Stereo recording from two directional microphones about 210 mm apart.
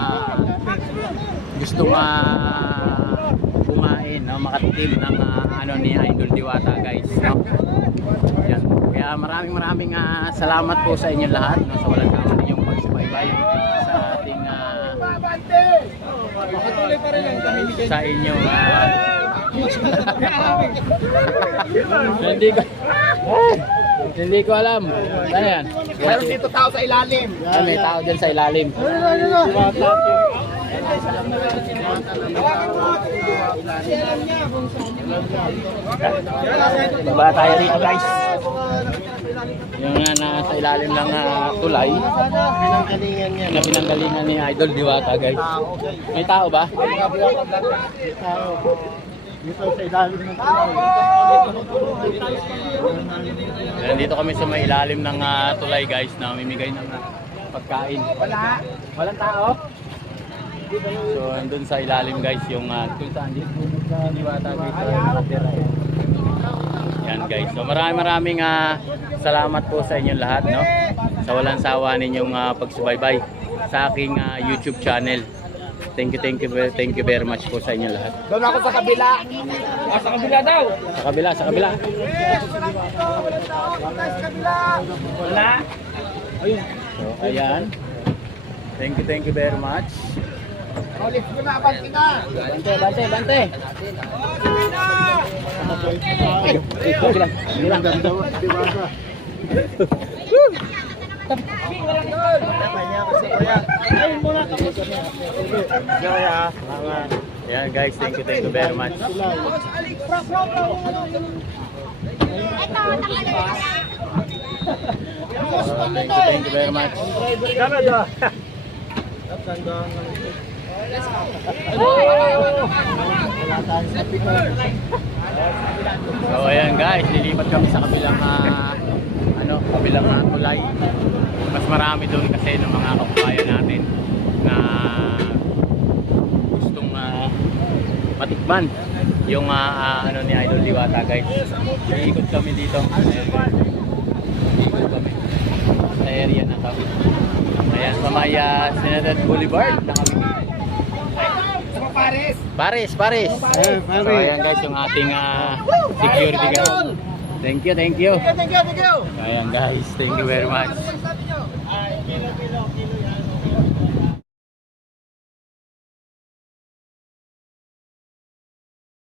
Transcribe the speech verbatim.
gustong uh, kumain, no? Makatikim ng uh, ano ni Idol Diwata, guys, no? Yan. Kaya maraming maraming uh, salamat po sa inyo lahat, no? Sa walang kawan ninyong pagsubaybay sa ating uh, sa inyo uh, hindi ko hindi ko alam. Ano yan? Meron dito tao sa ilalim. Ah, may tao dyan sa ilalim. Baba tayo rito, guys. Yung nga nasa ilalim ng uh, tulay na pinanggalingan ni Idol Diwata, guys. May tao ba? May tao. Dito sa ilalim ng tulay. Nandito kami sa may ilalim ng uh, tulay, guys, na mamimigay ng uh, pagkain. Wala. Walang tao. So andun sa ilalim, guys, yung uh, kung saan dito sa Diwata, guys, nakatira. Yan, guys. So maraming maraming uh, salamat po sa inyong lahat, no? Sa walang sawa ninyong uh, pagsubaybay sa aking uh, YouTube channel. Thank you, thank you, thank you very much po sa inyo lahat. Doon ako sa kabila. Ah, sa kabila daw. Sa kabila, sa kabila. Yes, sa kabila. Wala. Ayun. So, ayan. Thank you, thank you very much. Ulit ko na, bante na. Bante, bante, bante. Sige lang, sige lang. Yan, guys, thank you, thank you very much. So, thank you, thank you very much. So ayan, guys, lilipat kami sa kabilang uh, ano, kabilang uh, tulay. Mas marami doon kasi ng mga kababayan natin na gustong uh, matikman yung uh, uh, ano ni Idol Diwata, guys. Iikot kami dito. Iikot kami sa area na kami. Ayan, sa may uh, Senador Boulevard na kami. Paris. Paris, Paris. So ayan, guys, yung ating uh, security guard. Thank you, thank you. Thank you, thank you. Ayan, guys, thank you very much.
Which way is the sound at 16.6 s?
50° left (ahead or behind).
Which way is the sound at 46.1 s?
25° left (ahead or behind).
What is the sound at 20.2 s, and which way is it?
Speech, 40° left (ahead or behind).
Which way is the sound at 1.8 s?
15° left (ahead or behind).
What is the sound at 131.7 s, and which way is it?
Vehicle, 5° left (ahead or behind).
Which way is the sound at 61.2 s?
15° right (ahead or behind).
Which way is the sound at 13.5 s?
50° left (ahead or behind).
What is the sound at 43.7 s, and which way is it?
Speech, 20° left (ahead or behind).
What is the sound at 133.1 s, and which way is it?
Vehicle, centre (ahead or behind).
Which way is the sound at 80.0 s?
45° left (ahead or behind).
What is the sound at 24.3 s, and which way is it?
Speech, 20° left (ahead or behind).